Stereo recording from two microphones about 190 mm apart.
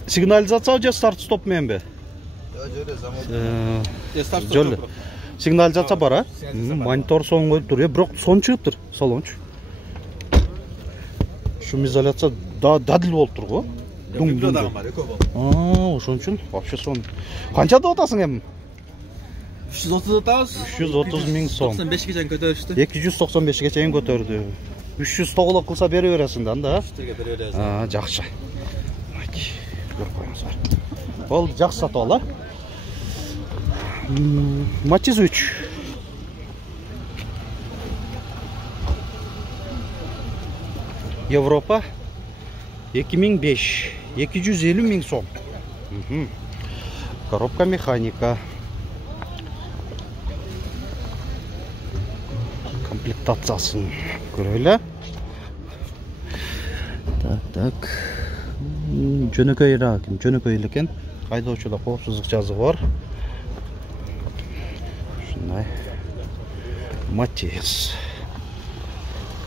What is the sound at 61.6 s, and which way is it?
Speech, 15° right (ahead or behind).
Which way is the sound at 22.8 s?
10° right (ahead or behind).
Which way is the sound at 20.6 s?
Centre (ahead or behind).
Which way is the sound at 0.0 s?
5° right (ahead or behind).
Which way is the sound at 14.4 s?
50° right (ahead or behind).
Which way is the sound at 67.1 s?
5° right (ahead or behind).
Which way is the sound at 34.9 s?
15° right (ahead or behind).